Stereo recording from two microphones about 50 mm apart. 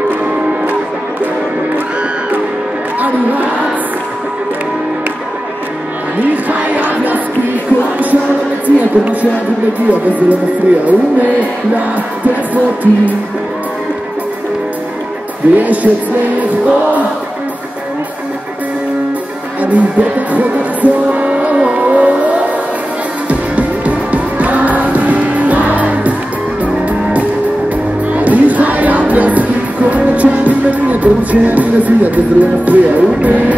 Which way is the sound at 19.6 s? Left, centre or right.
Right.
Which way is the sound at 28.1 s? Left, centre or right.
Right.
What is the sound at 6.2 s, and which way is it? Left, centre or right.
Crowd, right.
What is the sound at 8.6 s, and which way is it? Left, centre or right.
Speech, right.